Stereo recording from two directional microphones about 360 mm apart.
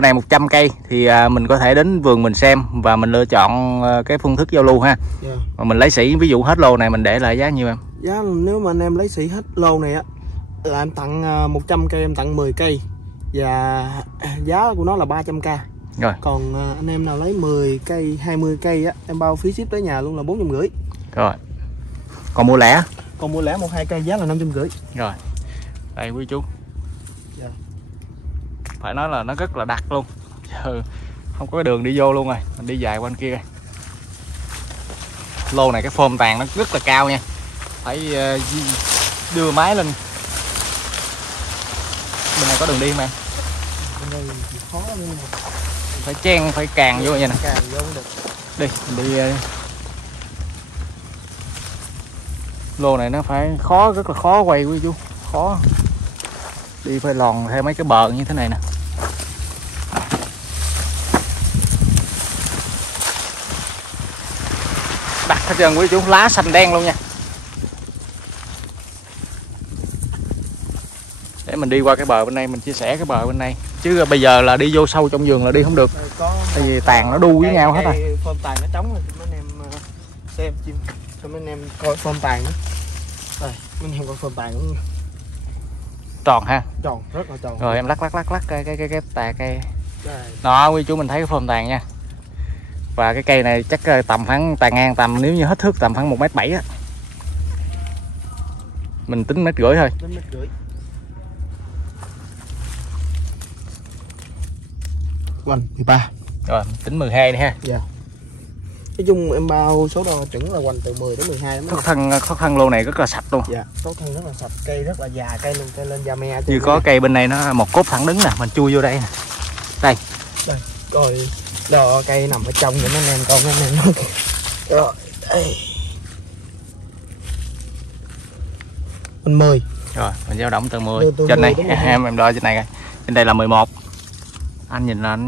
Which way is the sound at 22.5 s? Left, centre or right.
Centre.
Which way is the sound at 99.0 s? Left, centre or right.
Centre.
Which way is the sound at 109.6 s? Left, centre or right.
Right.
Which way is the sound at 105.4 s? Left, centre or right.
Centre.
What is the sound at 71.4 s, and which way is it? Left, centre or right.
Speech, centre.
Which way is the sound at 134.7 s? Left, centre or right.
Centre.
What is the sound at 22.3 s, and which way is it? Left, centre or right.
Speech, centre.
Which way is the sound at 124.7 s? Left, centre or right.
Centre.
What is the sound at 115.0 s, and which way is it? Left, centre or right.
Speech, centre.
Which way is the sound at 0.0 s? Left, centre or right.
Centre.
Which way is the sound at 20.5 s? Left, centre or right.
Centre.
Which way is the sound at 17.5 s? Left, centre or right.
Centre.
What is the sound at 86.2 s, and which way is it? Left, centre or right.
Speech, centre.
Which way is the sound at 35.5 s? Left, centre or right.
Centre.